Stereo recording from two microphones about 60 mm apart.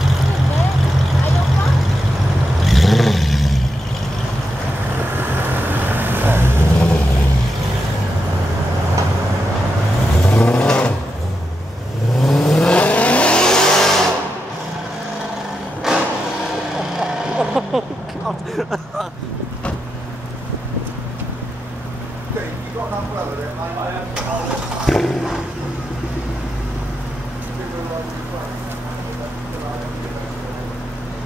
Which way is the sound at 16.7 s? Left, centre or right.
Centre.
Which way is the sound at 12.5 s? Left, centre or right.
Centre.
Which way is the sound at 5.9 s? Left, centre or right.
Right.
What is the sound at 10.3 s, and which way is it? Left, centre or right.
Vehicle, left.